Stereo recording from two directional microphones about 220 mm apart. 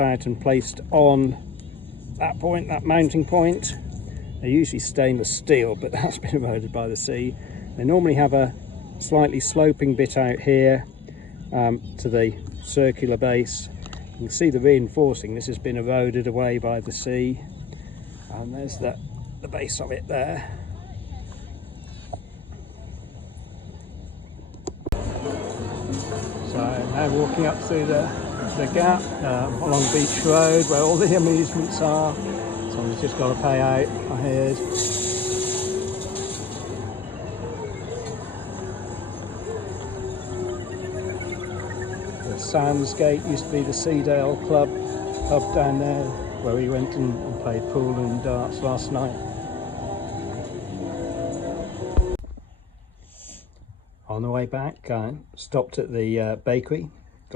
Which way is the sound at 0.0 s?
30° right (ahead or behind).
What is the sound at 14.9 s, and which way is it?
Speech, 35° right (ahead or behind).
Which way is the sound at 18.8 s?
35° right (ahead or behind).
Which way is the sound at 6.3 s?
35° right (ahead or behind).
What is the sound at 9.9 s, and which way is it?
Speech, 30° right (ahead or behind).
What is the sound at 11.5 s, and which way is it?
Speech, 30° right (ahead or behind).